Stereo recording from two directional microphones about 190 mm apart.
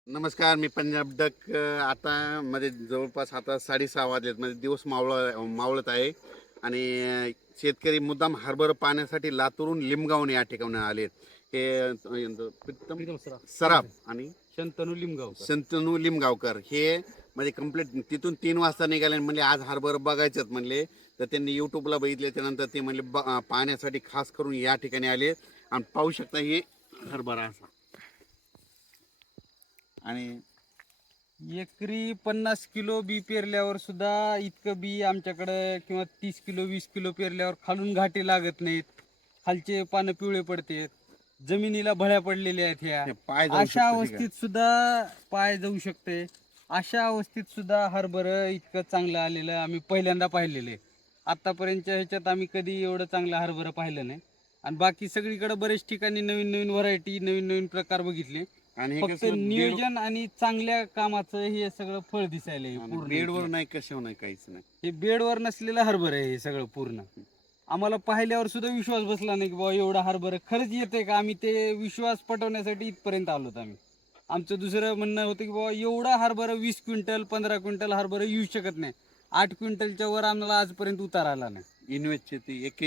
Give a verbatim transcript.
नमस्कार, मी पंजाब डक. आता मध्ये जवळपास आता साडेसहा वाजलेत, म्हणजे दिवस मावळ मावळत आहे आणि शेतकरी मुद्दाम हरभरा पाण्यासाठी लातूरून लिमगावून या ठिकाणी आलेत. हे प्रीतम सराफ आणि शंतनू लिमगावकर शंतनू लिमगावकर हे म्हणजे कंप्लीट तिथून तीन वाजता निघाले. म्हणजे आज हरभरा बघायचंच म्हणले तर त्यांनी यूट्यूबला बघितले, त्यानंतर ते म्हणले पाण्यासाठी खास करून या ठिकाणी आले. आणि पाहू शकता हे हरभरा असा आणि एकरी पन्नास किलो बी पेरल्यावर सुद्धा इतकं बी आमच्याकडे किंवा तीस किलो वीस किलो पेरल्यावर खालून घाटे लागत नाहीत, खालचे पानं पिवळे पडतात, जमिनीला भळ्या पडलेल्या आहेत. ह्या अशा अवस्थेत सुद्धा पाय जाऊ शकते. अशा अवस्थेत सुद्धा हरभरा इतकं चांगलं आलेलं आम्ही पहिल्यांदा पाहिलेलं आहे. आतापर्यंतच्या ह्याच्यात आम्ही कधी एवढं चांगलं हरभरा पाहिलं नाही. आणि बाकी सगळीकडे बरेच ठिकाणी नवीन नवीन व्हरायटी नवीन नवीन प्रकार बघितले. आणि फक्त नियोजन आणि चांगल्या कामाचं हे सगळं फळ दिसायला. बेडवर नाही, कशावर नाही, काहीच नाही. हे बेडवर नसलेलं हरभरा आहे हे सगळं पूर्ण. आम्हाला पाहिल्यावर सुद्धा विश्वास बसला नाही की बाबा एवढा हरभरा खरंच येते का. आम्ही ते विश्वास पटवण्यासाठी इथपर्यंत आलोत. आम्ही आमचं दुसरं म्हणणं होतं की बाबा एवढा हरभरा वीस क्विंटल पंधरा क्विंटल हरभरा येऊ शकत नाही. आठ क्विंटलच्या वर आम्हाला आजपर्यंत उतार आला नाही. इन्व्हेस्टचे ते एक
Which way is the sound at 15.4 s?
25° left (ahead or behind).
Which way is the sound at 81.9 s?
40° left (ahead or behind).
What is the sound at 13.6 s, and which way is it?
A man's voice, 15° left (ahead or behind).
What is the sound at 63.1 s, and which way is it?
Speech, 35° left (ahead or behind).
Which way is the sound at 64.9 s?
15° left (ahead or behind).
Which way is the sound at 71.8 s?
25° left (ahead or behind).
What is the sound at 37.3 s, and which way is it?
A man's voice, 20° left (ahead or behind).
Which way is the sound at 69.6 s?
25° left (ahead or behind).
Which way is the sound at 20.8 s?
25° left (ahead or behind).